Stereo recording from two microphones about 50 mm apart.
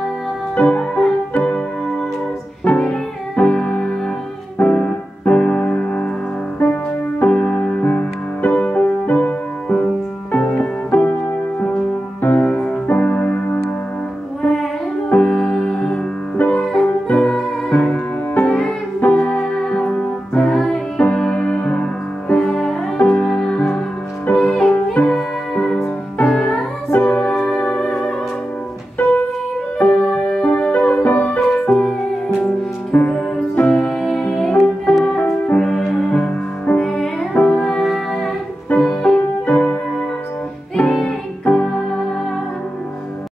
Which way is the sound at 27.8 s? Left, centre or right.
Centre.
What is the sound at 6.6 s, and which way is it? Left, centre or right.
Music, left.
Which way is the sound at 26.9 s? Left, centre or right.
Left.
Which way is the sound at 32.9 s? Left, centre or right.
Left.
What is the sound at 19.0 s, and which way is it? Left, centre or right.
Music, left.